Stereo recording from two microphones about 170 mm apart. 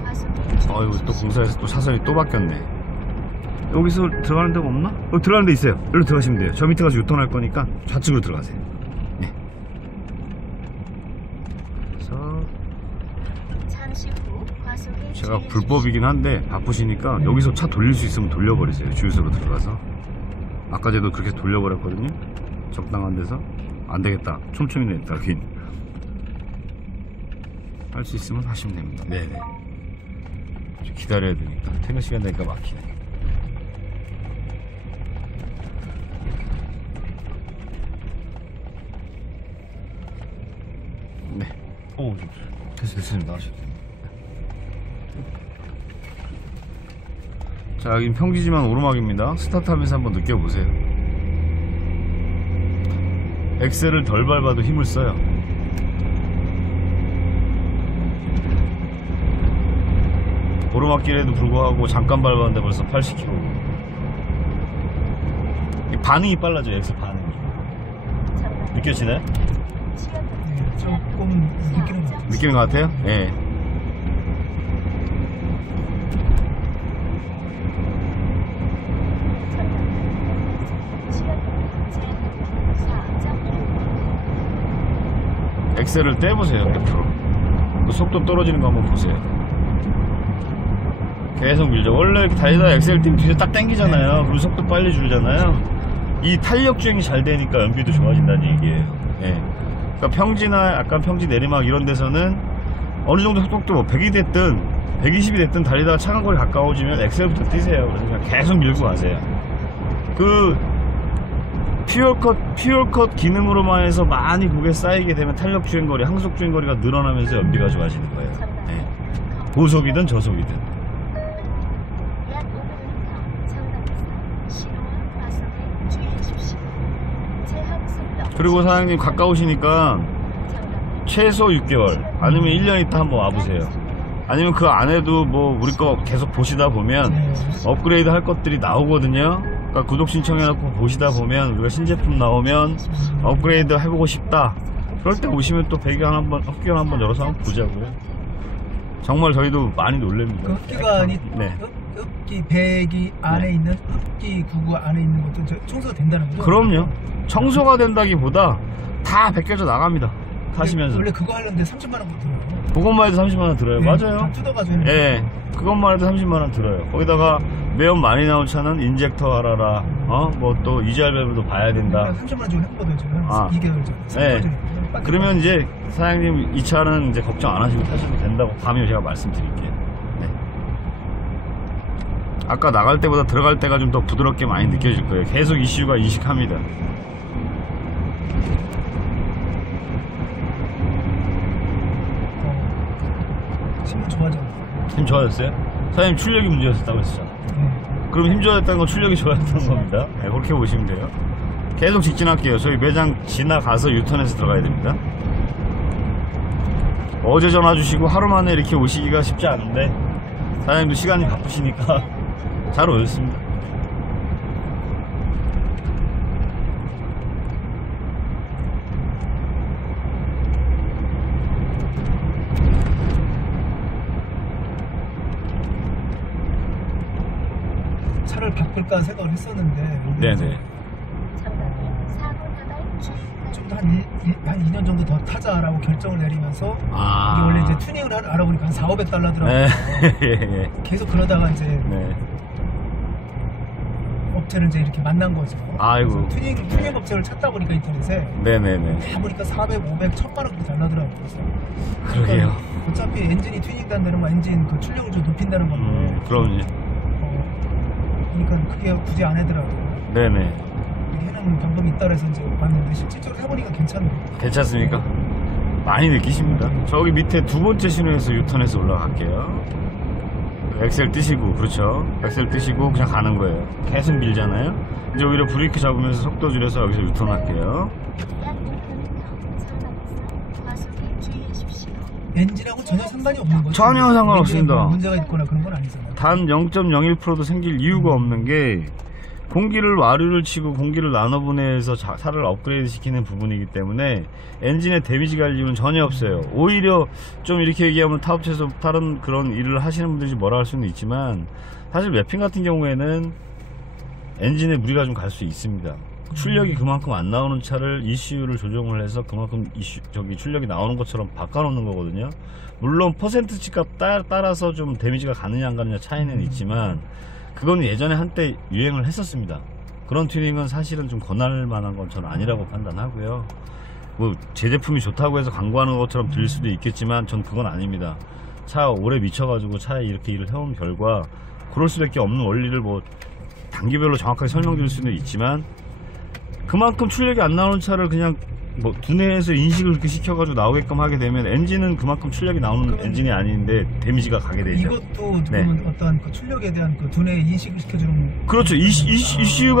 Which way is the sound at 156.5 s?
25° left (ahead or behind).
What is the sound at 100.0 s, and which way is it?
A man's voice, 30° left (ahead or behind).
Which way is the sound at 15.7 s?
25° left (ahead or behind).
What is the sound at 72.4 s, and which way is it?
Speech, 25° left (ahead or behind).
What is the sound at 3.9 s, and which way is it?
Speech, 5° left (ahead or behind).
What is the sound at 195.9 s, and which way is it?
Speech, 35° left (ahead or behind).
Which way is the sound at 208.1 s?
20° left (ahead or behind).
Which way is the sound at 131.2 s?
35° left (ahead or behind).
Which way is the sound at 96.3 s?
25° left (ahead or behind).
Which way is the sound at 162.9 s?
35° left (ahead or behind).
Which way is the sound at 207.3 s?
30° left (ahead or behind).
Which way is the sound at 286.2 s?
30° left (ahead or behind).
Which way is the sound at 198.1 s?
35° left (ahead or behind).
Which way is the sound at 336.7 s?
35° left (ahead or behind).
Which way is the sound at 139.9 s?
35° left (ahead or behind).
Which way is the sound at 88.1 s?
35° left (ahead or behind).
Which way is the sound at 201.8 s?
30° left (ahead or behind).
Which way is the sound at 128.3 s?
35° left (ahead or behind).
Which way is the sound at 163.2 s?
35° left (ahead or behind).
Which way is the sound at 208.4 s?
30° left (ahead or behind).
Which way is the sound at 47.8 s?
10° left (ahead or behind).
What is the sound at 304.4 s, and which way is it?
Speech, 35° left (ahead or behind).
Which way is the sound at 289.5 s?
15° left (ahead or behind).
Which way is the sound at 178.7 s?
30° left (ahead or behind).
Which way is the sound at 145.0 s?
30° left (ahead or behind).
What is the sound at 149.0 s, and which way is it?
Speech, 30° left (ahead or behind).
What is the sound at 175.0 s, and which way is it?
Speech, 35° left (ahead or behind).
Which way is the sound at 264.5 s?
25° left (ahead or behind).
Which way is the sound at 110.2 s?
30° left (ahead or behind).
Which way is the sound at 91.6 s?
35° left (ahead or behind).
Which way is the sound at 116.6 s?
30° left (ahead or behind).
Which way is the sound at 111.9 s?
25° left (ahead or behind).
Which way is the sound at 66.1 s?
30° left (ahead or behind).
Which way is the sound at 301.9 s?
30° left (ahead or behind).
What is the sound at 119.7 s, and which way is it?
Speech, 35° left (ahead or behind).